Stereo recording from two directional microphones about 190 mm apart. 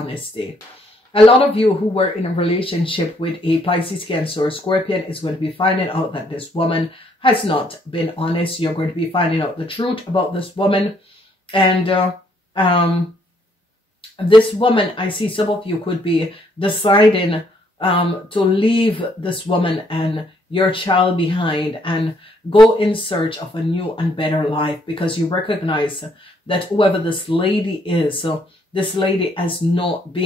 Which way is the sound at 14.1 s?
25° left (ahead or behind).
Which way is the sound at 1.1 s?
30° left (ahead or behind).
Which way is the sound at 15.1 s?
25° left (ahead or behind).